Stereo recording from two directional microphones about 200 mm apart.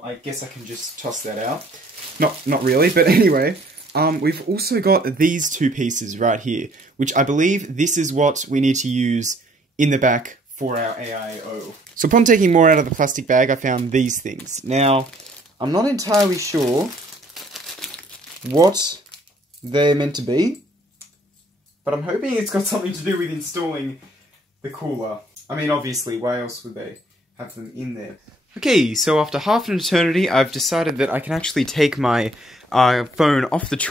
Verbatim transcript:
I guess I can just toss that out. Not, not really, but anyway. Um, we've also got these two pieces right here, which I believe this is what we need to use in the back for our A I O. So upon taking more out of the plastic bag, I found these things. Now, I'm not entirely sure what they're meant to be, but I'm hoping it's got something to do with installing the cooler. I mean, obviously, why else would they have them in there? Okay, so after half an eternity, I've decided that I can actually take my uh, phone off the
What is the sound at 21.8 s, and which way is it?
Speech, 5° right (ahead or behind).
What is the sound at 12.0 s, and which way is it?
Speech, 40° right (ahead or behind).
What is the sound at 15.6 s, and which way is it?
Speech, 20° right (ahead or behind).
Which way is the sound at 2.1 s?
50° right (ahead or behind).